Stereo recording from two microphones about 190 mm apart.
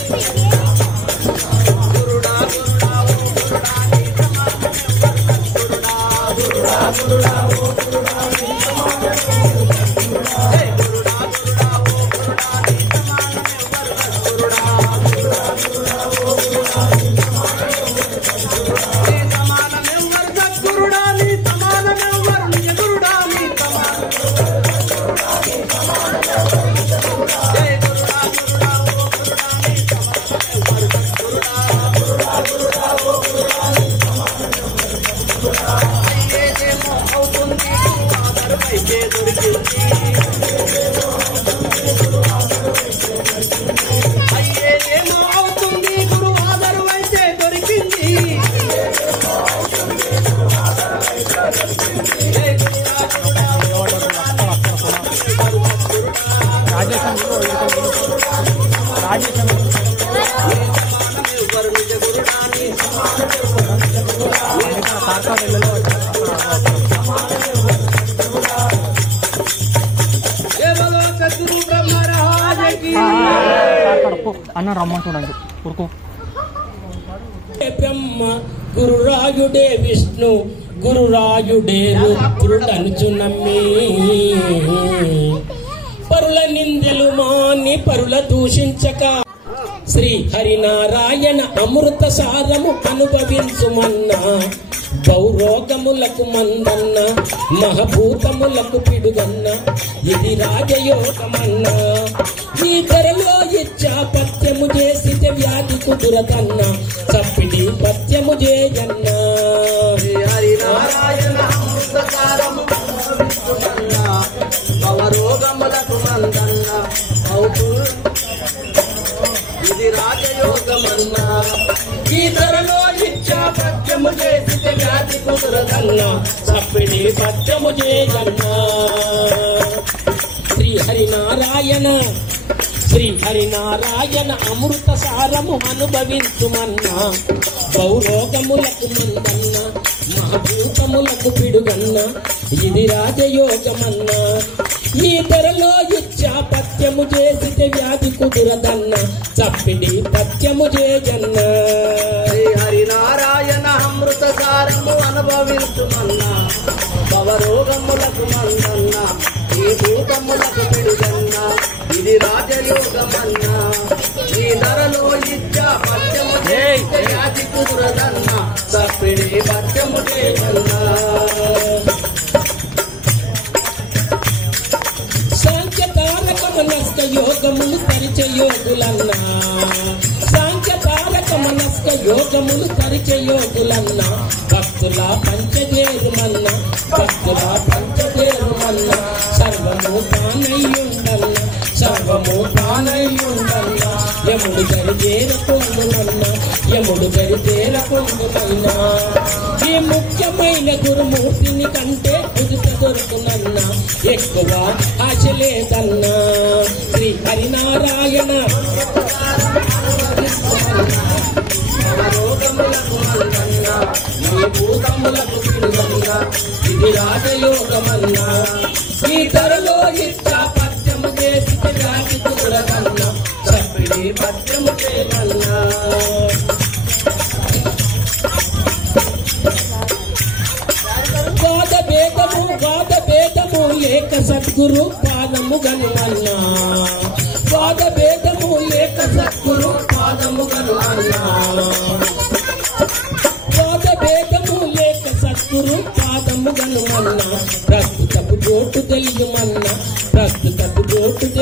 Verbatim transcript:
అన్న రమ్మంటున్నాడు ఊరుకో. బ్రహ్మ గురురాయుడే విష్ణు గురురాయుడే రుద్రుడనుచు నమ్మి పరుల నిందెలు మాని పరుల దూషించక శ్రీ హరినారాయణ అమృత సారము అనుభవించుమన్నా పౌరోగములకు మందన్న మహభూతములకు పిడుగన్న ఇది రాజయోగమన్నా ఈ ధరలో ఇచ్చా పత్యము చేసితే వ్యాధి కుదురతన్న చప్పిడి పత్యము చేయన్న హరినారాయణ అమృత సారము పౌరోగములకు మందన్న ఇది రాజయోగమన్నా ఈ ధరలో ఇచ్చా పత్యము చేసితే వ్యాధి కుదురదన్నా చప్పిడి పత్యము చేయన్నా శ్రీ హరినారాయణ శ్రీ హరినారాయణ అమృత సారము అనుభవించుమన్నా పౌరోగములకు మందన్న మహభూతములకు పిడుగన్న ఇది రాజయోగమన్నా ఈ ధరలో ఇచ్చా పత్యము చేసితే వ్యాధి కుదురదన్న చప్పిడి పత్యము చేయన్న హరినారాయణ అమృత సారము అనుభవించుమన్నా పవరోగములకు మందన్న ఈ భూతములకు పిడుగన్న ఇది రాజయోగమన్నా ఈ ధరలో ఇచ్చా పత్యము చేసితే వ్యాధి కుదురదన్న చప్పిడి పత్యము చేయన్న మనస్క యోగములు పరిచయ యోగులన్నా సాంఖ్య తారక మనస్క యోగములు పరిచయ యోగులన్నా భక్తుల పంచదేరుమన్న భక్తుల పంచదేరుమన్న సర్వము తానయ్యుండన్న సర్వము తానయ్యుండన్న యముడు గరిదేరకుండునన్న యముడు గరిదేరకుండునన్నా ఈ ముఖ్యమైన గురుమూర్తిని కంటే కుదుట దొరుకునన్న ఎక్కువ ఆశ లేదన్నా శ్రీ హరినారాయణ ఇది రాజయోగమన్నా ఈ ధరలో ఇచ్చా పత్యము చేసితే వ్యాధి కుదురదన్నా చప్పిడి పత్యము చేయన్నా వాద భేదము వాద భేదము ఏక సద్గురు పాదము గనుమన్నా వాద భేదము ఏక సద్గురు పాదము గనుమన్నా వాద భేదము ఏక సద్గురు పాదము గనుమన్నా ప్రస్తుతపు జోటు తెలియమన్నా ప్రస్తుతపు జోటు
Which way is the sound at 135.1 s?
15° right (ahead or behind).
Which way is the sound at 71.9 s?
55° left (ahead or behind).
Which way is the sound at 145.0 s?
55° left (ahead or behind).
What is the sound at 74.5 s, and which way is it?
Speech, 5° left (ahead or behind).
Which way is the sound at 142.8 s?
55° left (ahead or behind).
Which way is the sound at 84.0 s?
45° left (ahead or behind).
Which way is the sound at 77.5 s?
55° left (ahead or behind).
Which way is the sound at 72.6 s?
10° left (ahead or behind).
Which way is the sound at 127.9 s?
35° left (ahead or behind).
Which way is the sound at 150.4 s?
55° left (ahead or behind).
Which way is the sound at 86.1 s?
45° left (ahead or behind).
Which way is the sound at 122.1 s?
60° left (ahead or behind).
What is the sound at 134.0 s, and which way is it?
Music, 20° right (ahead or behind).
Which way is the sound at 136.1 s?
50° right (ahead or behind).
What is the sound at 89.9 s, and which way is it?
Speech, 55° left (ahead or behind).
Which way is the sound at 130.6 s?
60° left (ahead or behind).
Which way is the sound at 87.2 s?
50° left (ahead or behind).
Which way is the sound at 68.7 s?
Centre (ahead or behind).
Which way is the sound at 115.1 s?
60° left (ahead or behind).